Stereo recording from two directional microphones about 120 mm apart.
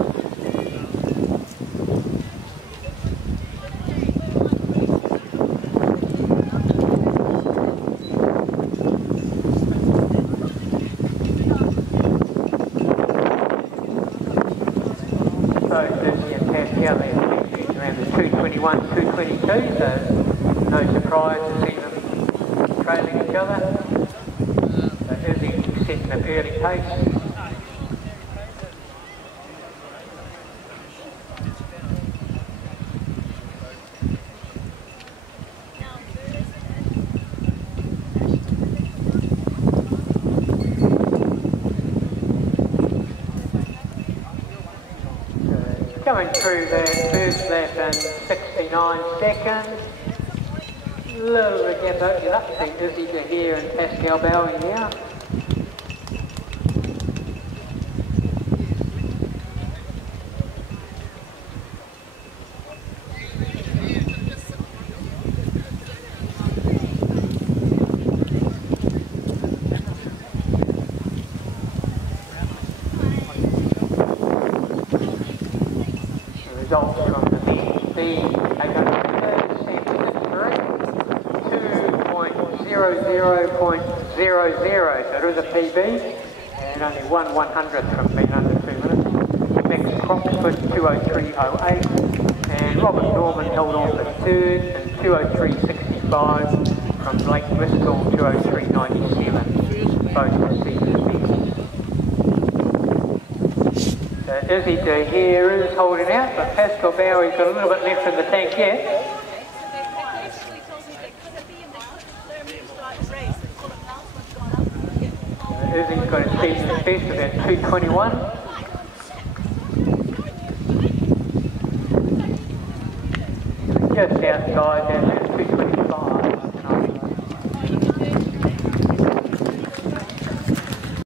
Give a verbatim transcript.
Around the two twenty-one, two twenty-two, so no surprise to see them trailing each other. So everything setting up early pace. Going through their first lap in sixty-nine seconds. A little bit of gap opening up between Izzy De Gea and Pascal Bowing now. Results from the B B eight hundred meters, two point zero zero point zero zero, so it is a P B, and only one one hundredth from being under two minutes. Max Croxford two oh three oh eight, and Robert Norman held on for third, and two oh three sixty-five from Blake Bristol, two oh three ninety-seven, both receivers. So Izzy De Gea is holding out, but Pascal Bowie's got a little bit left in the tank yet. So Izzy's got a season's best of about two twenty-one. Just outside down at two twenty-five.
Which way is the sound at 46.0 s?
25° left (ahead or behind).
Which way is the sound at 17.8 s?
25° left (ahead or behind).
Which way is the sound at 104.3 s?
20° left (ahead or behind).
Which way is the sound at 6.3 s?
35° right (ahead or behind).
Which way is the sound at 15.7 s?
25° left (ahead or behind).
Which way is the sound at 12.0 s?
35° right (ahead or behind).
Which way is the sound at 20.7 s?
20° left (ahead or behind).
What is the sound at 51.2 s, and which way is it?
Speech, 35° left (ahead or behind).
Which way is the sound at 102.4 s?
35° right (ahead or behind).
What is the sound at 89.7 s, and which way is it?
Speech, 25° left (ahead or behind).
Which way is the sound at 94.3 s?
25° left (ahead or behind).